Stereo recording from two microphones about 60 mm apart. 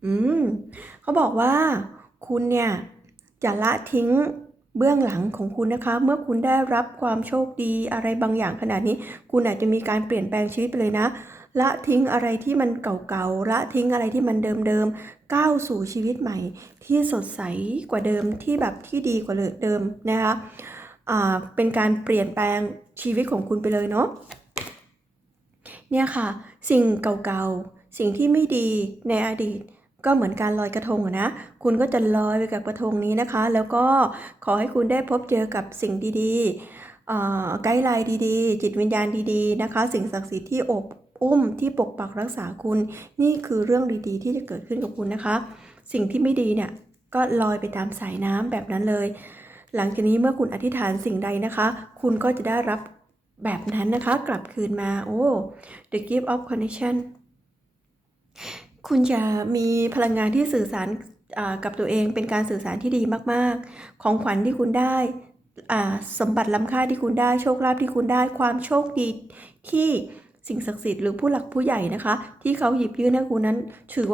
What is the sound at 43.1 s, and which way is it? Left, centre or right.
Speech, right.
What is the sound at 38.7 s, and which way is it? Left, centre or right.
A woman's voice, right.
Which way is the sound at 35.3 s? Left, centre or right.
Right.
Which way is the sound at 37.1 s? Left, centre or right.
Right.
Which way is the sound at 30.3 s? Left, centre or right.
Right.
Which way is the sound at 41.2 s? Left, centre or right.
Right.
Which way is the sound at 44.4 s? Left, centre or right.
Right.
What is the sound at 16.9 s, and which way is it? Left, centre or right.
A woman's voice, right.